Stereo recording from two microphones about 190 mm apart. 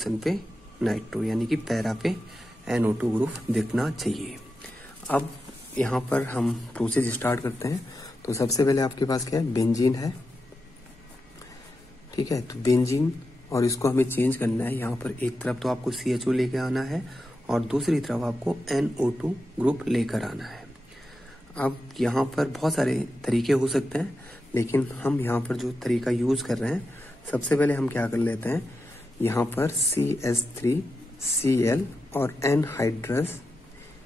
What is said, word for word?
पे नाइट्रो यानी कि पैरा पे एन ओ टू ग्रुप दिखना चाहिए। अब यहाँ पर हम प्रोसेस स्टार्ट करते हैं। तो सबसे पहले आपके पास क्या है, बेंजीन है, ठीक है। तो बेंजीन और इसको हमें चेंज करना है। यहाँ पर एक तरफ तो आपको सी एच ओ लेकर आना है और दूसरी तरफ आपको एन ओ टू ग्रुप लेकर आना है। अब यहाँ पर बहुत सारे तरीके हो सकते हैं, लेकिन हम यहाँ पर जो तरीका यूज कर रहे हैं, सबसे पहले हम क्या कर लेते हैं, यहाँ पर C H three C L और एन हाइड्रस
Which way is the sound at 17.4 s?
5° right (ahead or behind).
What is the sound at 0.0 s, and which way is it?
Speech, centre (ahead or behind).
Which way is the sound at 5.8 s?
5° left (ahead or behind).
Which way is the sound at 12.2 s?
20° left (ahead or behind).